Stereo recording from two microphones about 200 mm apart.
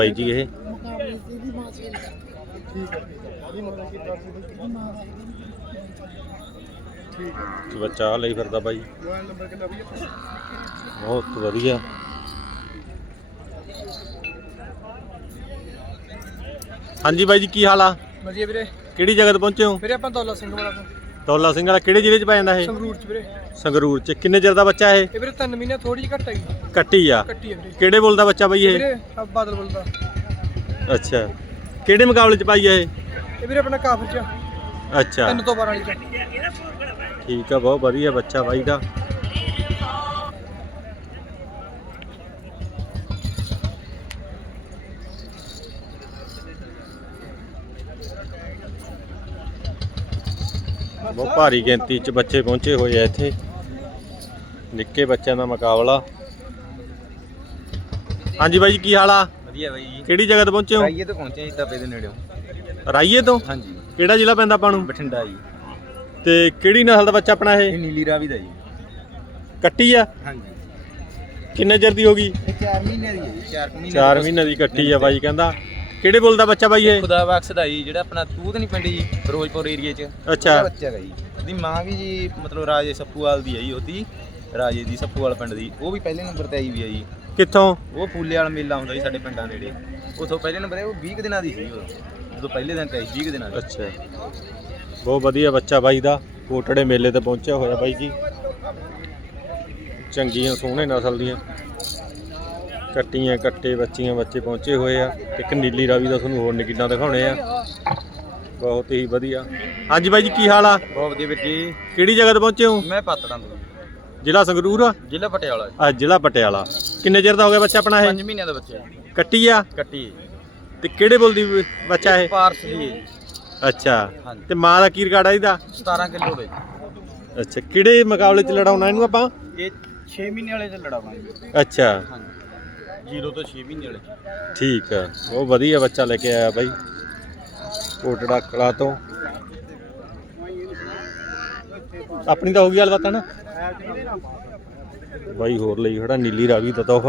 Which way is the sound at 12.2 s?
35° right (ahead or behind).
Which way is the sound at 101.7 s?
15° right (ahead or behind).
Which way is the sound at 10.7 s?
15° left (ahead or behind).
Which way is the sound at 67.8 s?
25° right (ahead or behind).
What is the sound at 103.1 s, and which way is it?
Speech, 75° left (ahead or behind).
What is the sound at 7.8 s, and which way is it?
Speech, 25° left (ahead or behind).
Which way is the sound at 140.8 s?
50° left (ahead or behind).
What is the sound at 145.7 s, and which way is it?
Speech, 25° left (ahead or behind).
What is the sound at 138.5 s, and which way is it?
Speech, 15° left (ahead or behind).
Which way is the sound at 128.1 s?
20° left (ahead or behind).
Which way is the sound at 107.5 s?
Centre (ahead or behind).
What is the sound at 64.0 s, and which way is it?
A man's voice, 30° left (ahead or behind).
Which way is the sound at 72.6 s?
25° right (ahead or behind).